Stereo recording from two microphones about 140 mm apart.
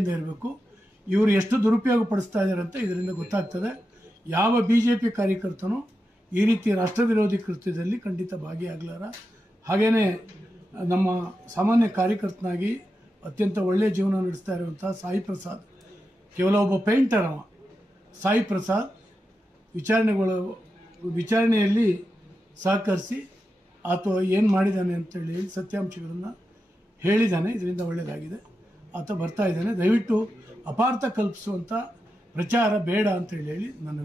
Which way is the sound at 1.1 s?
10° right (ahead or behind).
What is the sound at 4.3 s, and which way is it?
Speech, 15° right (ahead or behind).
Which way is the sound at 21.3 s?
20° right (ahead or behind).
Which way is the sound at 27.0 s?
15° right (ahead or behind).